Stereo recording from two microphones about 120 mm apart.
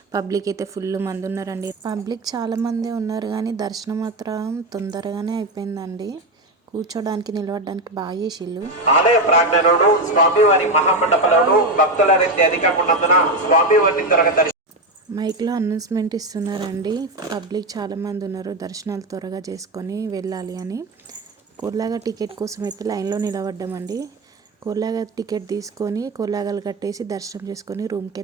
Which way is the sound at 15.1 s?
35° right (ahead or behind).